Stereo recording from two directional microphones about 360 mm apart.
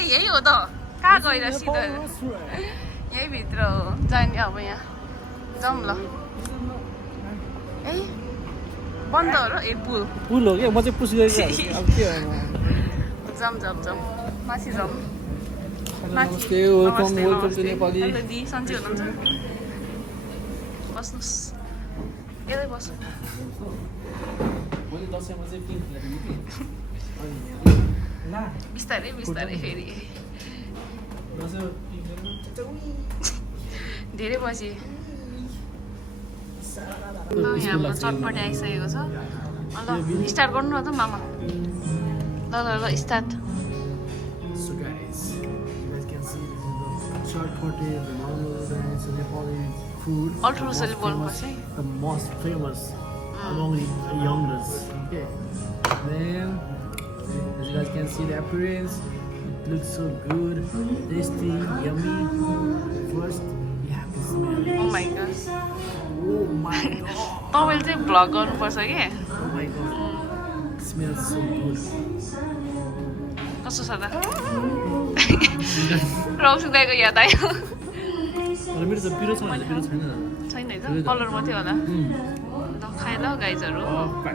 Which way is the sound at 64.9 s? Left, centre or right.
Centre.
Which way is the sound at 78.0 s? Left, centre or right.
Centre.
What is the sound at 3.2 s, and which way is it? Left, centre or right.
Speech, centre.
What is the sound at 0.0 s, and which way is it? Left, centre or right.
A woman's voice, centre.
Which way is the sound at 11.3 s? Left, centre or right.
Centre.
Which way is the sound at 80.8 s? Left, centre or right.
Centre.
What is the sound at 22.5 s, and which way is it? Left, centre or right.
Vehicle, centre.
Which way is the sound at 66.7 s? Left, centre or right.
Centre.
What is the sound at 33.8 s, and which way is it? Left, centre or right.
A woman's voice, centre.